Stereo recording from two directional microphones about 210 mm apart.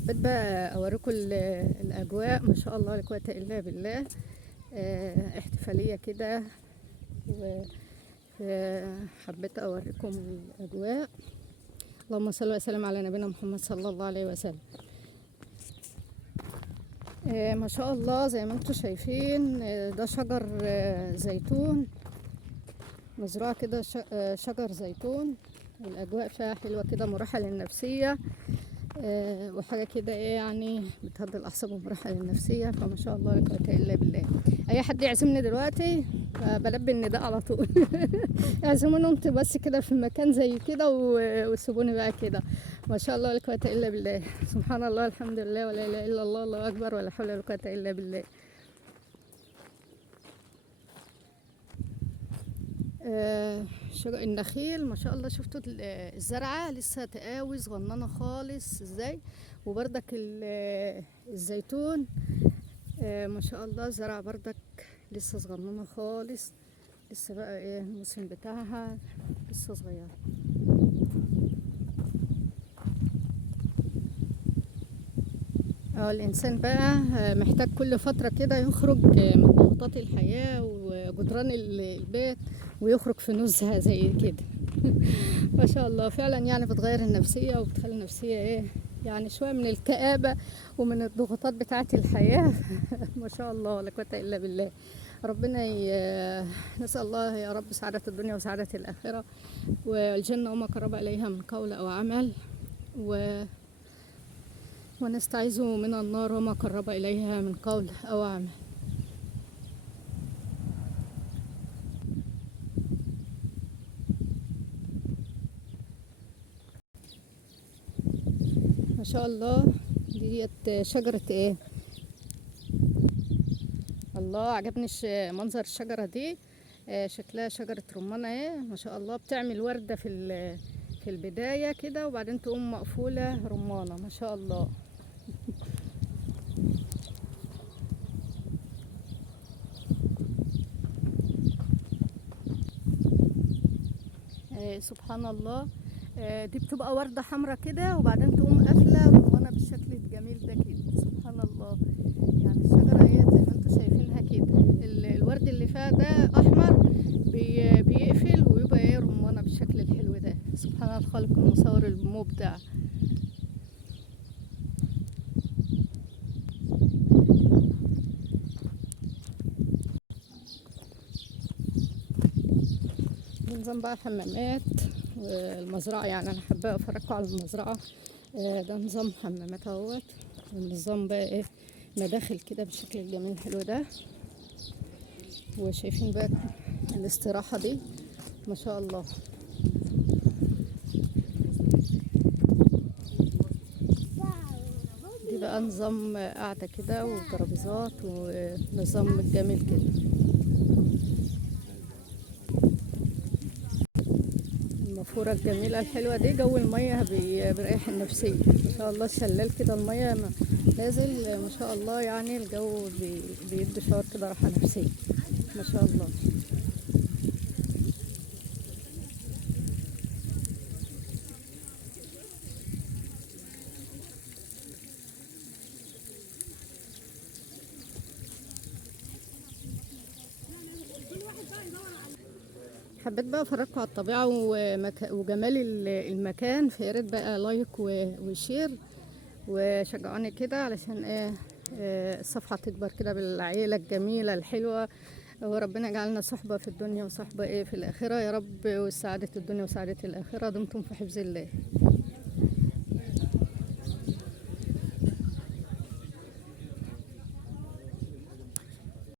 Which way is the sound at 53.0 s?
15° right (ahead or behind).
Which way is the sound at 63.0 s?
10° right (ahead or behind).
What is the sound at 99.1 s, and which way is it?
Speech, 25° right (ahead or behind).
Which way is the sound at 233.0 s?
15° right (ahead or behind).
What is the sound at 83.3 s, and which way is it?
Speech, 25° right (ahead or behind).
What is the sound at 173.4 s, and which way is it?
Speech, 10° right (ahead or behind).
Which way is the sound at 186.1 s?
15° right (ahead or behind).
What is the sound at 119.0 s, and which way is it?
Speech, 20° right (ahead or behind).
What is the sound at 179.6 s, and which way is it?
Speech, 25° right (ahead or behind).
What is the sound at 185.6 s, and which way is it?
Speech, 30° right (ahead or behind).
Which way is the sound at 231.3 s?
25° left (ahead or behind).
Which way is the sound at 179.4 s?
5° right (ahead or behind).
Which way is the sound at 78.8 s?
25° right (ahead or behind).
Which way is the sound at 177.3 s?
25° right (ahead or behind).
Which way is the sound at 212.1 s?
5° right (ahead or behind).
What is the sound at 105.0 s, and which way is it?
Speech, 15° right (ahead or behind).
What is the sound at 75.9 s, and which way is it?
Speech, 10° right (ahead or behind).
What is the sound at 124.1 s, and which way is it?
Speech, 5° right (ahead or behind).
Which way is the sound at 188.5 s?
20° right (ahead or behind).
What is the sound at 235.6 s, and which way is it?
Speech, 10° right (ahead or behind).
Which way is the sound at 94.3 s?
20° right (ahead or behind).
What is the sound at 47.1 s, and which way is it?
Speech, 10° right (ahead or behind).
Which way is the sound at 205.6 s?
10° right (ahead or behind).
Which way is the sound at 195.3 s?
5° right (ahead or behind).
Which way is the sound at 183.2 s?
15° right (ahead or behind).